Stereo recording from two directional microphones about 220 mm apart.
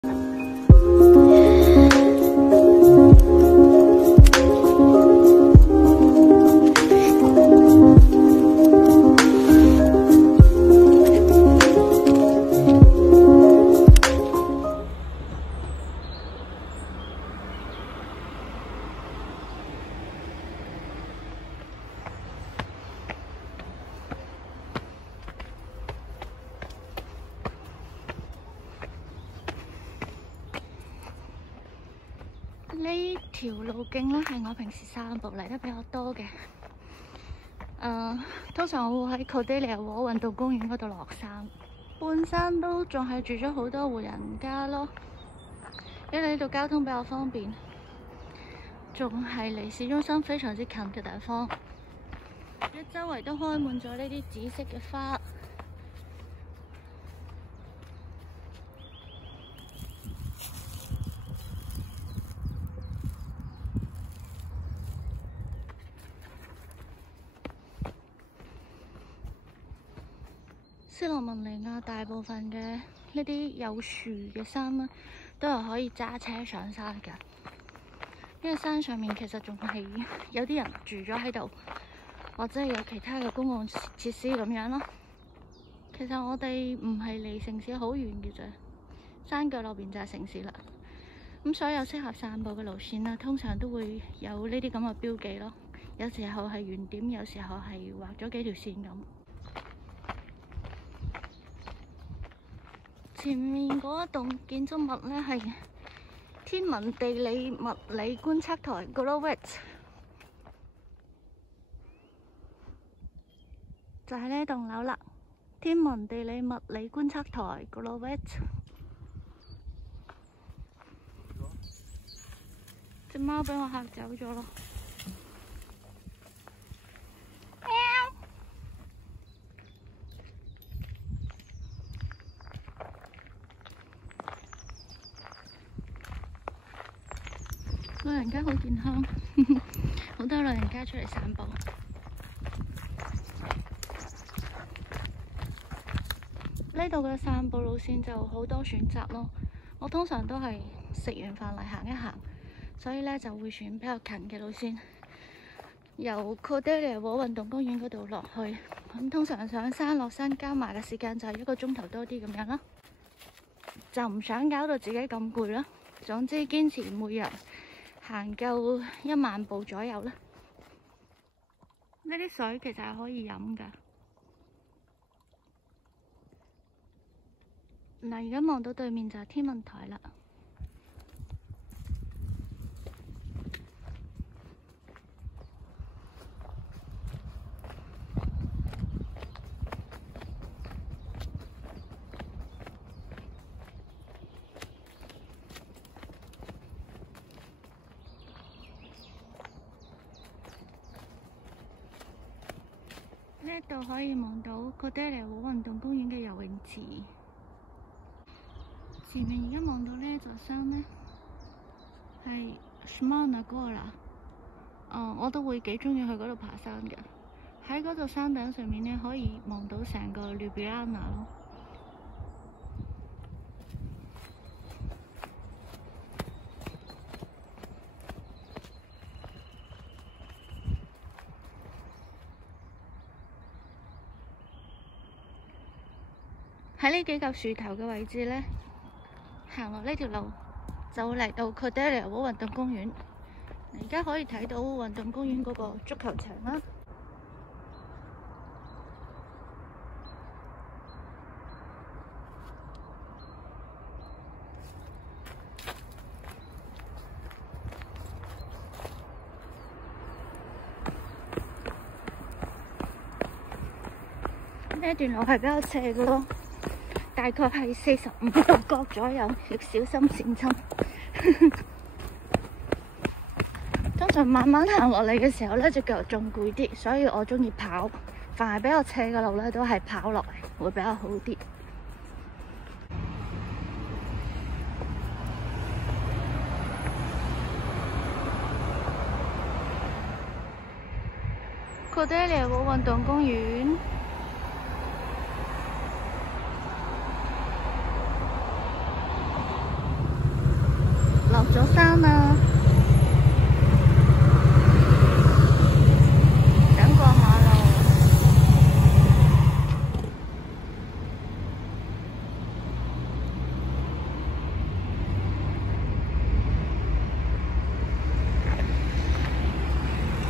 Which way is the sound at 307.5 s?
Centre (ahead or behind).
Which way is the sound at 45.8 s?
5° right (ahead or behind).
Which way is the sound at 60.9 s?
15° left (ahead or behind).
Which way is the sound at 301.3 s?
10° right (ahead or behind).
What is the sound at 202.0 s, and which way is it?
Walk, 5° right (ahead or behind).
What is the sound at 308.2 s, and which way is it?
Vehicle, 25° left (ahead or behind).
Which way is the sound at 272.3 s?
10° right (ahead or behind).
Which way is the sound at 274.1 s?
5° left (ahead or behind).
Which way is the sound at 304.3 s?
Centre (ahead or behind).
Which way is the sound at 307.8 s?
15° left (ahead or behind).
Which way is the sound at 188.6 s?
5° right (ahead or behind).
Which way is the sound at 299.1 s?
25° left (ahead or behind).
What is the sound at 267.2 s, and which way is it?
Speech, 5° left (ahead or behind).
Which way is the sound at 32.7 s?
5° right (ahead or behind).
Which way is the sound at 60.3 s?
30° left (ahead or behind).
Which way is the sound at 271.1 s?
5° left (ahead or behind).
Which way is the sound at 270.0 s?
10° right (ahead or behind).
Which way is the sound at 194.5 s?
Centre (ahead or behind).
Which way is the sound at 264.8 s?
5° left (ahead or behind).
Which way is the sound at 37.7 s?
5° right (ahead or behind).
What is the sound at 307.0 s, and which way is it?
Vehicle, 15° right (ahead or behind).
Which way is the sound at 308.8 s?
Centre (ahead or behind).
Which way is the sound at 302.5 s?
30° left (ahead or behind).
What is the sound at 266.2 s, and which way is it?
Clip-clop, 10° right (ahead or behind).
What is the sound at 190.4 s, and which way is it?
Horse, 5° right (ahead or behind).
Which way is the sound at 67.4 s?
Centre (ahead or behind).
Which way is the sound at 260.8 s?
10° right (ahead or behind).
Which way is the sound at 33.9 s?
10° right (ahead or behind).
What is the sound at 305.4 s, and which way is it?
Vehicle, 25° left (ahead or behind).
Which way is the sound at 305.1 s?
15° left (ahead or behind).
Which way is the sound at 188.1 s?
5° right (ahead or behind).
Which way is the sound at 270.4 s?
10° right (ahead or behind).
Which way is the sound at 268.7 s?
5° left (ahead or behind).